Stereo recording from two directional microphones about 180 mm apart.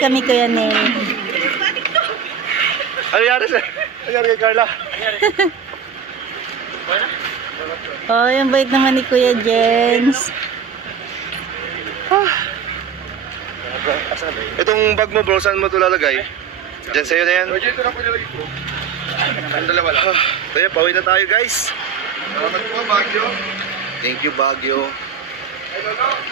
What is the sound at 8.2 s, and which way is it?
Speech, 5° left (ahead or behind).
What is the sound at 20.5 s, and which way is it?
Speech, 15° left (ahead or behind).